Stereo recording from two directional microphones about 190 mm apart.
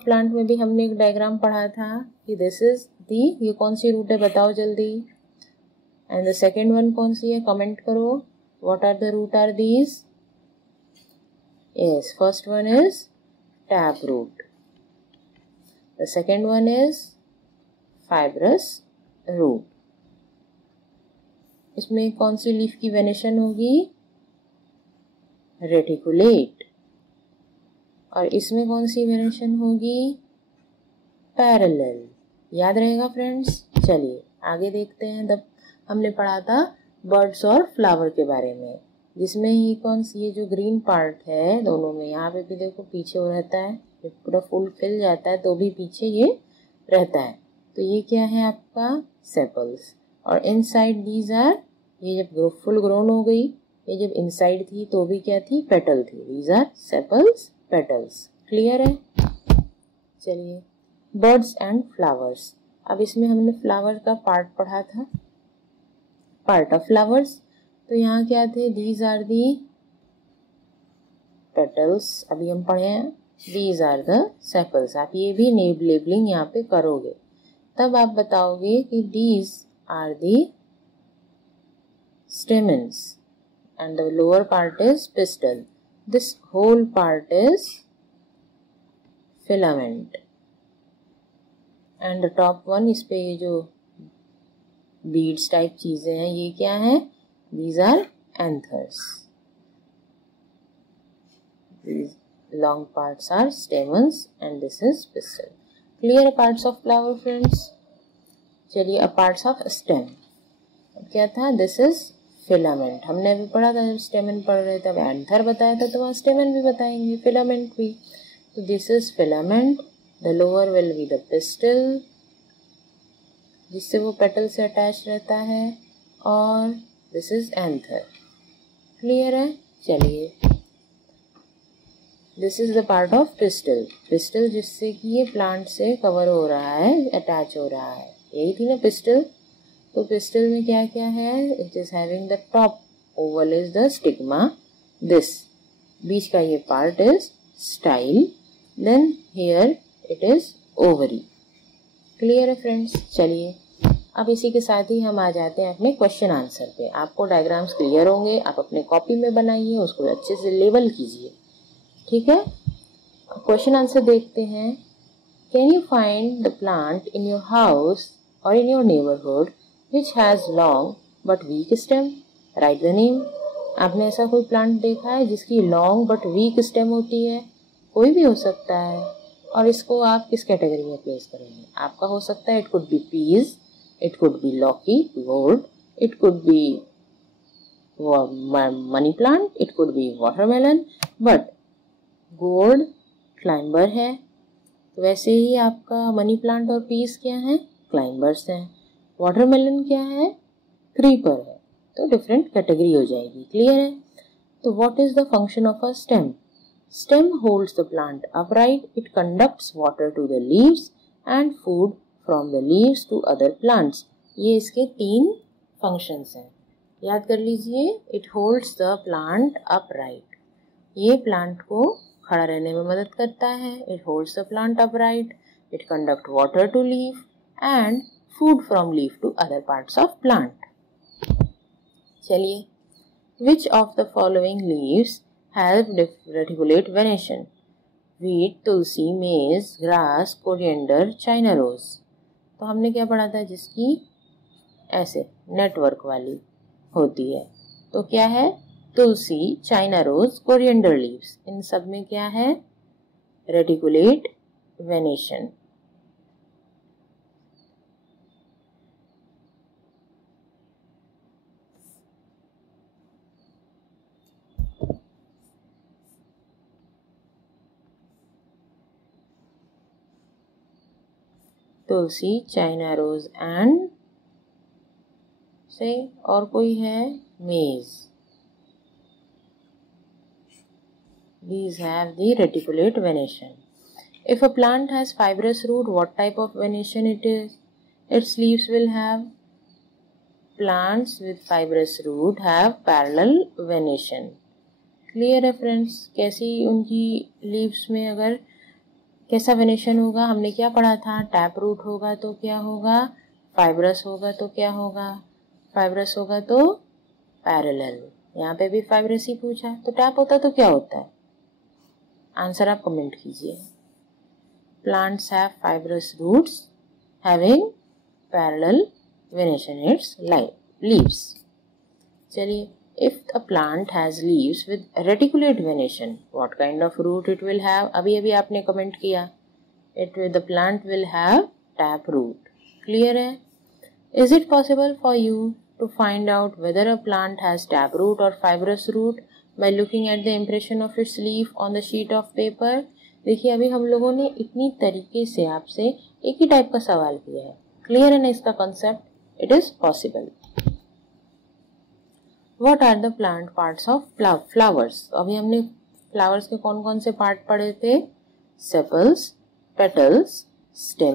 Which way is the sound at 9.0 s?
15° left (ahead or behind).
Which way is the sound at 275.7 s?
5° right (ahead or behind).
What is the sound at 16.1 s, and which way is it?
A woman's voice, 15° left (ahead or behind).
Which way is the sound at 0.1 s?
60° left (ahead or behind).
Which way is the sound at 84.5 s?
15° left (ahead or behind).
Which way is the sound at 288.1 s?
10° right (ahead or behind).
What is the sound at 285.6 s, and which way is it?
Speech, 50° left (ahead or behind).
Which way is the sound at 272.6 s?
50° left (ahead or behind).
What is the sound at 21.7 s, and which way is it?
A woman's voice, 15° left (ahead or behind).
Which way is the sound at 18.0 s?
15° left (ahead or behind).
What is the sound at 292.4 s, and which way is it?
Speech, 55° left (ahead or behind).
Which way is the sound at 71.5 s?
15° left (ahead or behind).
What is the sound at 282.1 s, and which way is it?
A woman's voice, 5° right (ahead or behind).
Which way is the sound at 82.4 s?
15° left (ahead or behind).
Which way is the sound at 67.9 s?
15° left (ahead or behind).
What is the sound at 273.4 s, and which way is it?
Speech, 75° left (ahead or behind).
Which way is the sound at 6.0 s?
15° left (ahead or behind).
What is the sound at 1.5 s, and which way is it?
A woman's voice, 15° left (ahead or behind).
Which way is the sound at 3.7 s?
15° left (ahead or behind).